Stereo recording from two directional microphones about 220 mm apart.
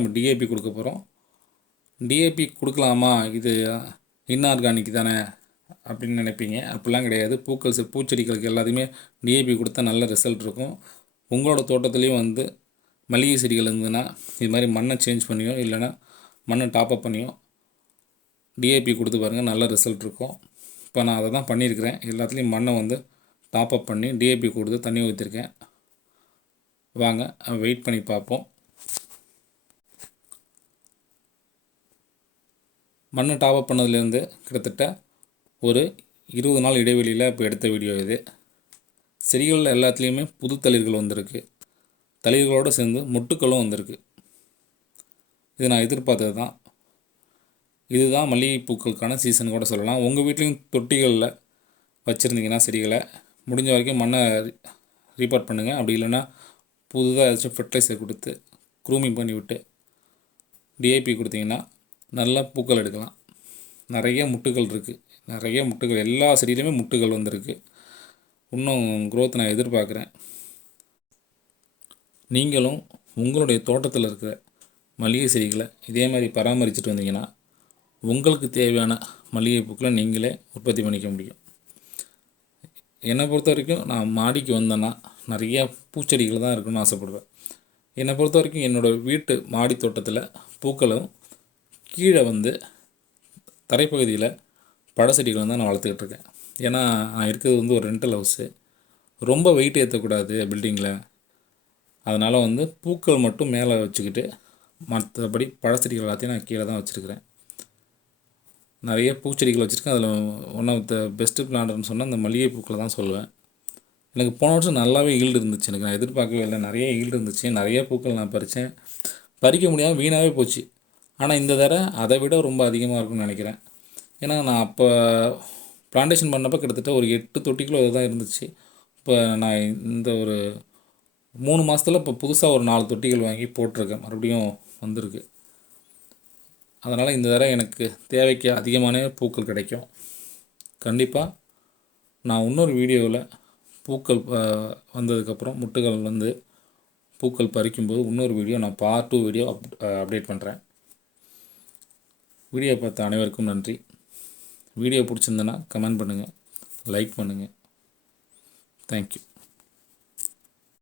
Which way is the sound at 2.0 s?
40° left (ahead or behind).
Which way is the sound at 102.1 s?
30° left (ahead or behind).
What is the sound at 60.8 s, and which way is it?
Speech, 35° left (ahead or behind).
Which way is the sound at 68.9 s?
35° left (ahead or behind).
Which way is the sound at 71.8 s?
35° left (ahead or behind).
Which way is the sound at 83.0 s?
40° left (ahead or behind).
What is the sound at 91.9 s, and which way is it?
Speech, 35° left (ahead or behind).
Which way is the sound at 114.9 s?
30° left (ahead or behind).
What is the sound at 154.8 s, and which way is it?
Speech, 30° left (ahead or behind).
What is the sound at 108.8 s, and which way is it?
Speech, 30° left (ahead or behind).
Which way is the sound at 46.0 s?
40° left (ahead or behind).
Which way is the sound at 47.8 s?
35° left (ahead or behind).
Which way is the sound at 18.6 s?
35° left (ahead or behind).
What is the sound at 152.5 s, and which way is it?
A man's voice, 35° left (ahead or behind).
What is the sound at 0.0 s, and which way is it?
Speech, 40° left (ahead or behind).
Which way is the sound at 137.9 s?
30° left (ahead or behind).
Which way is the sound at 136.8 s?
35° left (ahead or behind).